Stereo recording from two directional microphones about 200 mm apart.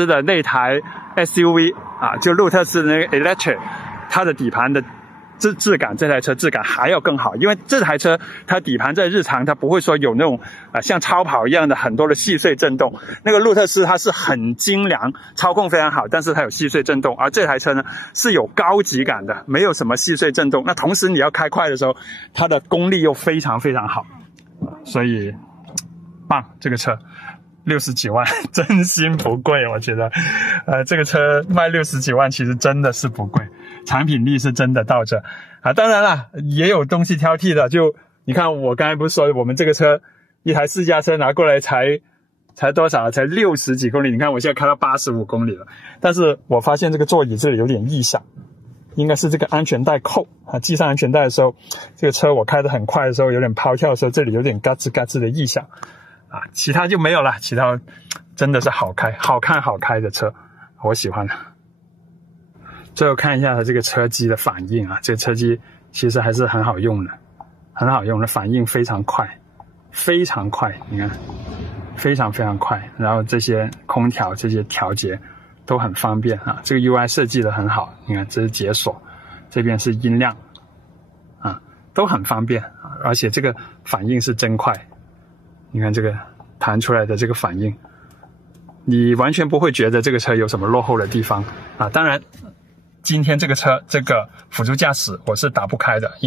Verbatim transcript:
的那台 S U V 啊，就路特斯的那个 Electric， 它的底盘的质质感，这台车质感还要更好，因为这台车它底盘在日常它不会说有那种啊、呃、像超跑一样的很多的细碎震动。那个路特斯它是很精良，操控非常好，但是它有细碎震动，而这台车呢是有高级感的，没有什么细碎震动。那同时你要开快的时候，它的功力又非常非常好，所以棒，这个车。六十几万真心不贵，我觉得，呃，这个车卖六十几万其实真的是不贵，产品力是真的到这啊。当然了，也有东西挑剔的，就你看我刚才不是说我们这个车一台试驾车拿过来才才多少？才六十几公里，你看我现在开到八十五公里了，但是我发现这个座椅这里有点异响，应该是这个安全带扣啊，系上安全带的时候，这个车我开得很快的时候，有点抛跳的时候，这里有点嘎吱嘎吱的异响。啊，其他就没有了，其他真的是好开、好看、好开的车，我喜欢。最后看一下它这个车机的反应啊，这个车机其实还是很好用的，很好用的，反应非常快，非常快，你看，非常非常快。然后这些空调这些调节都很方便啊，这个 U I 设计的很好，你看这是解锁，这边是音量，啊，都很方便啊，而且这个反应是真快。你看这个弹出来的这个反应，你完全不会觉得这个车有什么落后的地方啊。当然，今天这个车这个辅助驾驶我是打不开的。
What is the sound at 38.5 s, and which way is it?
Speech, 10° left (ahead or behind).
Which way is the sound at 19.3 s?
10° left (ahead or behind).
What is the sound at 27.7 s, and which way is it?
Speech, centre (ahead or behind).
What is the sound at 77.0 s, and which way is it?
Speech, 10° right (ahead or behind).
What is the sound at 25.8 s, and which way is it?
Tick-tock, centre (ahead or behind).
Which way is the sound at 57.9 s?
5° right (ahead or behind).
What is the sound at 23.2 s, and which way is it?
Speech, 5° right (ahead or behind).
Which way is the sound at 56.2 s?
5° right (ahead or behind).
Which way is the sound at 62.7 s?
10° right (ahead or behind).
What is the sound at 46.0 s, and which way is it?
Speech, 10° left (ahead or behind).